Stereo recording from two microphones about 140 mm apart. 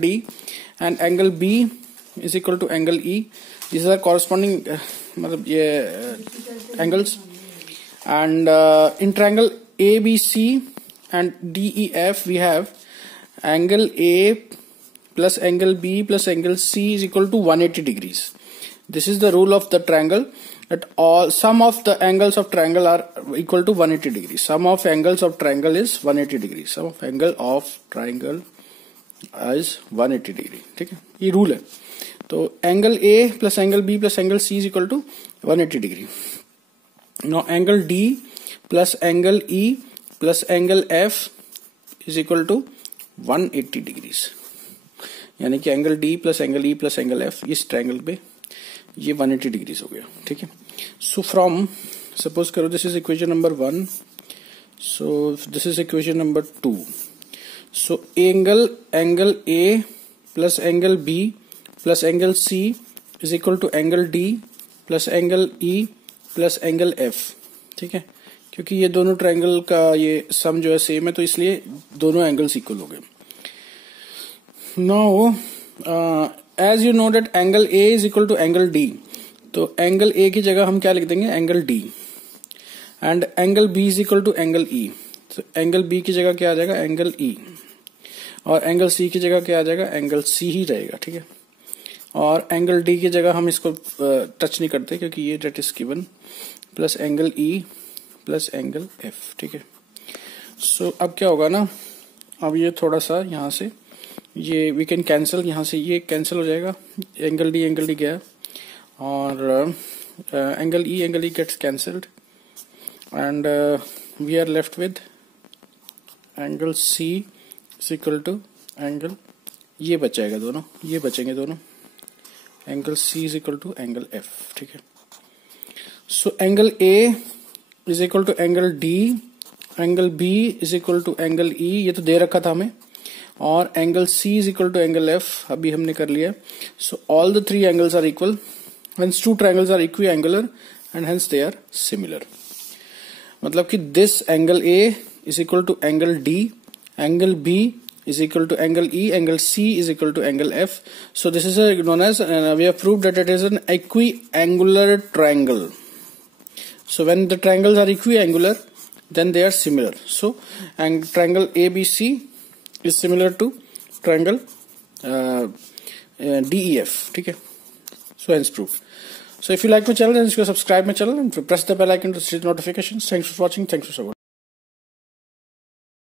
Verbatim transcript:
D, and angle B is equal to angle E. These are corresponding uh, uh, angles. And uh, in triangle A B C and D E F, we have angle A plus angle B plus angle C is equal to one hundred eighty degrees. This is the rule of the triangle, that all sum of the angles of triangle are equal to one hundred eighty degrees. Sum of angles of triangle is one hundred eighty degrees. Sum of angle of triangle is one hundred eighty degree. ठीक है, ये rule है. तो angle A plus angle B plus angle C is equal to one hundred eighty degree. Now angle D plus angle E plus angle F is equal to one hundred eighty degrees. यानी कि angle D plus angle E plus angle F इस triangle पे ये one hundred eighty degrees हो गया. ठीक है. So from suppose करो this is equation number one. So this is equation number two. So angle angle A plus angle B plus angle C is equal to angle D plus angle E plus angle F. ठीक है, क्योंकि ये दोनों triangle का ये सम जो है same है, तो इसलिए दोनों एंगल्स इक्वल हो गए. Now as you know that angle A is equal to angle D, तो एंगल A की जगह हम क्या लिख देंगे, angle D. And angle B is equal to angle E, तो एंगल B की जगह क्या आ जाएगा, एंगल E. और एंगल C की जगह क्या आ जाएगा, एंगल C ही रहेगा. ठीक है. और एंगल D की जगह हम इसको टच नहीं करते क्योंकि ये date is given, plus angle E plus angle F. ठीक है. सो so, अब क्या होगा ना, अब ये थोड़ा सा यहाँ से ये वी कैन कैंसिल, यहाँ से ये कैंसिल हो जाएगा, एंगल D एंगल D गया, और angle E angle E gets cancelled, and we are left with angle C is equal to angle, ये बचेगा दोनों, ये बचेंगे दोनों, angle C is equal to angle F. ठीक है. So angle A is equal to angle D, angle B is equal to angle E, ये तो दे रखा था हमें, और angle C is equal to angle F अभी हमने कर लिया. So all the three angles are equal, hence two triangles are equi angular and hence they are similar. मतलब कि this angle A is equal to angle D, angle B is equal to angle E, angle C is equal to angle F. So this is a, known as, uh, we have proved that it is an equiangular triangle. So when the triangles are equiangular, then they are similar. So and triangle A B C is similar to triangle uh, uh, D E F. ठीक है. So hence proved. So if you like my channel, then you subscribe my channel and press the bell icon to receive notifications. Thanks for watching. Thanks for supporting.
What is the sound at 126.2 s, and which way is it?
Speech, 25° right (ahead or behind).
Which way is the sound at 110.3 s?
30° right (ahead or behind).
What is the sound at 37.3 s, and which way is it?
Speech, 30° right (ahead or behind).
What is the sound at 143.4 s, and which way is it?
Speech, 30° right (ahead or behind).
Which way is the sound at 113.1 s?
35° right (ahead or behind).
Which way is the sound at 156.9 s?
35° right (ahead or behind).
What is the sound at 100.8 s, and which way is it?
Speech, 30° right (ahead or behind).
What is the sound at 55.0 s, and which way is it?
Speech, 30° right (ahead or behind).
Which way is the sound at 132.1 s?
25° right (ahead or behind).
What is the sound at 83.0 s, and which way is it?
Speech, 35° right (ahead or behind).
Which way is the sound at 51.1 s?
25° right (ahead or behind).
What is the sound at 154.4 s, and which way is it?
Speech, 30° right (ahead or behind).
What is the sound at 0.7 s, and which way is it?
Speech, 30° right (ahead or behind).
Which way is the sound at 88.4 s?
30° right (ahead or behind).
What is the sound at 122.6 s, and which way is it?
Speech, 25° right (ahead or behind).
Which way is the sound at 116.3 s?
35° right (ahead or behind).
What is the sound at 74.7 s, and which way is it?
Speech, 35° right (ahead or behind).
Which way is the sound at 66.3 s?
25° right (ahead or behind).